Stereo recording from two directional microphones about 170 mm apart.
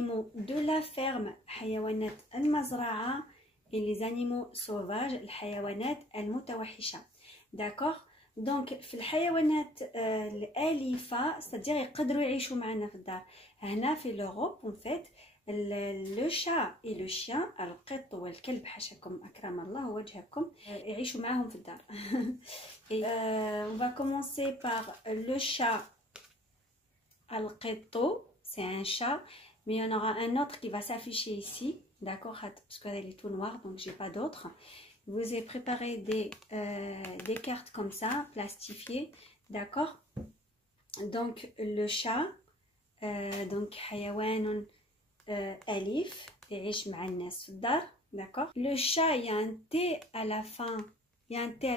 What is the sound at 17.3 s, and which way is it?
Speech, 35° left (ahead or behind).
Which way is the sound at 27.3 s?
35° left (ahead or behind).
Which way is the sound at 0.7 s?
35° left (ahead or behind).